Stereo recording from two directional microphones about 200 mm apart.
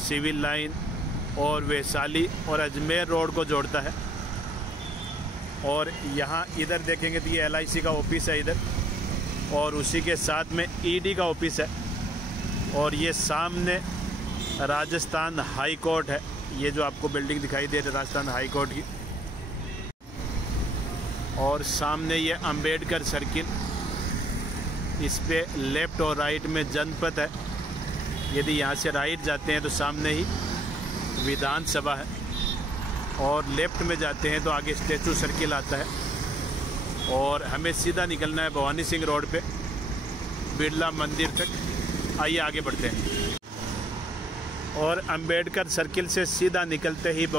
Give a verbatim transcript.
Civil line और वैशाली और Ajmer road को जोड़ता है। और यहाँ इधर देखेंगे तो ये एल आई सी का ऑफिस है इधर, और उसी के साथ में ई डी का ऑफिस है। और ये सामने राजस्थान हाई कोर्ट है, ये जो आपको बिल्डिंग दिखाई दे रही है राजस्थान हाई कोर्ट की। और सामने ये अंबेडकर सर्किल, इस पे लेफ़्ट और राइट में जनपद है। यदि यहाँ से राइट जाते हैं तो सामने ही विधानसभा है, और लेफ़्ट में जाते हैं तो आगे स्टैचू सर्किल आता है। और हमें सीधा निकलना है भवानी सिंह रोड पे बिरला मंदिर तक। आइए आगे बढ़ते हैं। और अंबेडकर सर्किल से सीधा निकलते ही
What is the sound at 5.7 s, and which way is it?
Speech, 10° left (ahead or behind).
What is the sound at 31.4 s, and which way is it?
Speech, centre (ahead or behind).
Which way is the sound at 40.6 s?
Centre (ahead or behind).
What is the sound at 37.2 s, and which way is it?
Speech, 5° left (ahead or behind).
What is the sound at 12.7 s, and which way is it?
Speech, centre (ahead or behind).